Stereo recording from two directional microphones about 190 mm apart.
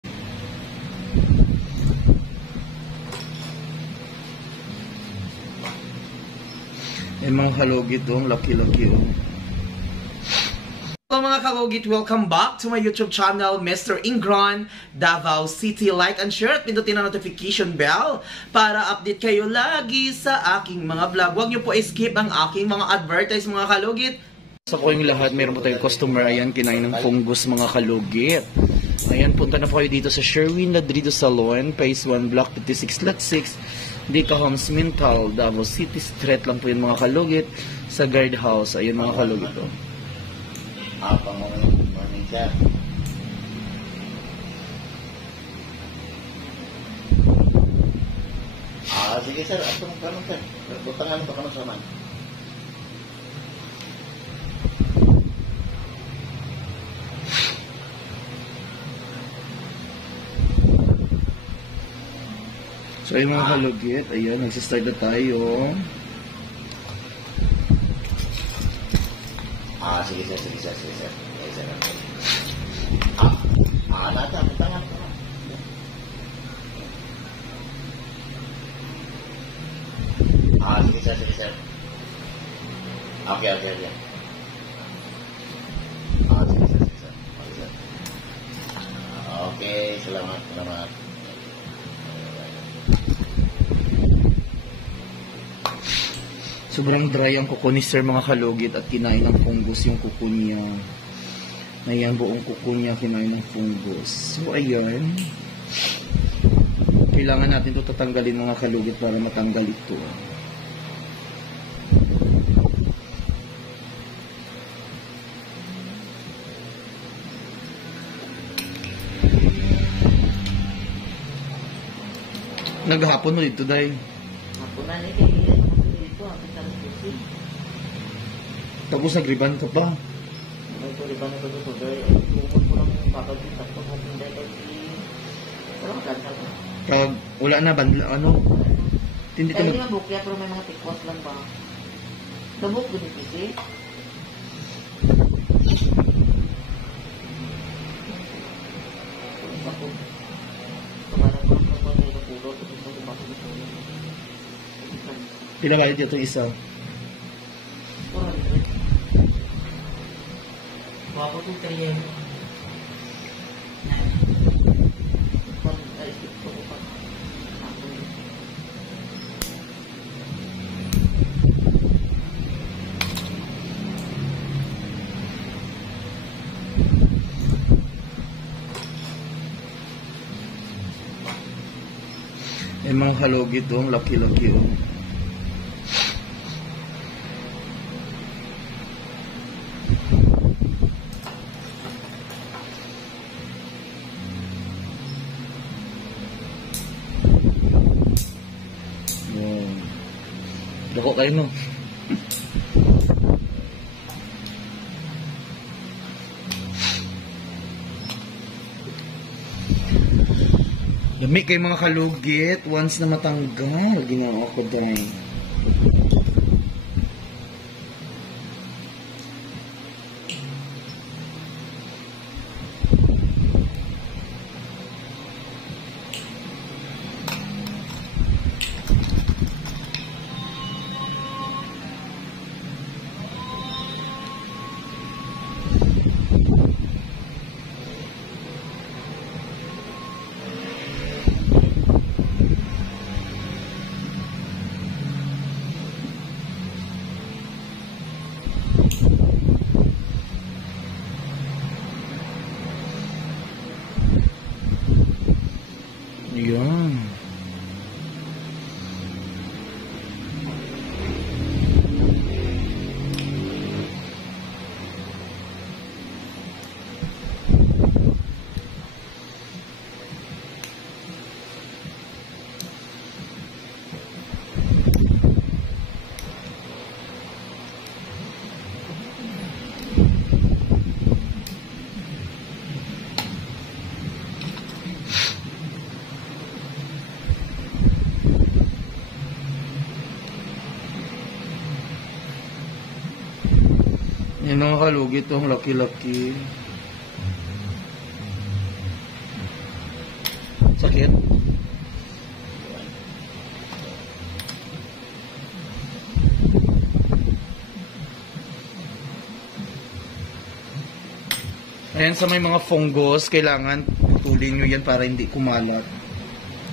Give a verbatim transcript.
May mga kalugit doon, laki-laki oh. Hello mga kalugit, welcome back to my YouTube channel, Mister Ingron, Davao City. Like and share at pindutin ang notification bell para update kayo lagi sa aking mga vlog. Huwag niyo po skip ang aking mga advertise mga kalugit. Sa po yung lahat, meron po tayong customer, ayan, kinain ng fungus mga kalugit. Ayan, punta na po kayo dito sa Sherwin Ladrido Salon, Phase one, Block fifty-six, Lot six, Dica Homes, Mintal, Davao City. Street lang po yun mga kalugit, sa guardhouse. Ayan mga kalugit oh. Ah, pang-morning sir. Ah, sige sir, atong kanon sir. Butangan pa kanon sa man. So ayun mga kalugit, ayan, nagsistart na tayo. Ah, sige sir, sige sir, sige sir. Sige sir. Ah, ah, nata, butangan pa. Ah, sige sir, sige sir. Okay, okay, okay. Ah, sige sir, sige sir. Okay sir. Okay, salamat, salamat. Sobrang dry ang kuko ni sir mga kalugit at kinain ng fungus yung kuko niya. Ayan, buong kuko niya kinain ng fungus. So ayan, kailangan natin ito tatanggalin mga kalugit para matanggal ito. Naghapon mo dito dahil hapon na nito. Tapos nag-riban ka pa? Nag-riban ka dito dahil umod ko lang papagin tapos kung dahil wala ka kanta ko. Pag wala na bandla, ano? Hindi ka nag... bukya pero may mga tikwas lang ba? Nabuk ko dito kasi? Ako. Kumanan ko lang kung may napulot at ito tumakot ito. Pinabayad dito isa? Apa tu teriak? Nah, kon dari situ kon. Aku. Emang halo gitu, laki-laki oh. Dako kayo no. Dami kay mga kalugit once na matanggal ginawa ko dahil. Yan. Yan ang kalugit itong laki-laki. Sakit? Ayan, sa may mga fungus, kailangan putulin nyo yan para hindi kumalat.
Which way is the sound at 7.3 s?
55° left (ahead or behind).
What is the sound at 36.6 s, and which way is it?
Speech, 55° left (ahead or behind).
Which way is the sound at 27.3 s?
55° left (ahead or behind).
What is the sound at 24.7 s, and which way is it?
Speech, 55° left (ahead or behind).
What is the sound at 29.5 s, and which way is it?
Speech, 55° left (ahead or behind).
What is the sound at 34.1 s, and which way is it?
Speech, 55° left (ahead or behind).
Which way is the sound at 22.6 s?
Centre (ahead or behind).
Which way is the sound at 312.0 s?
55° left (ahead or behind).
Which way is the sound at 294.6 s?
55° left (ahead or behind).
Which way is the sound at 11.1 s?
Centre (ahead or behind).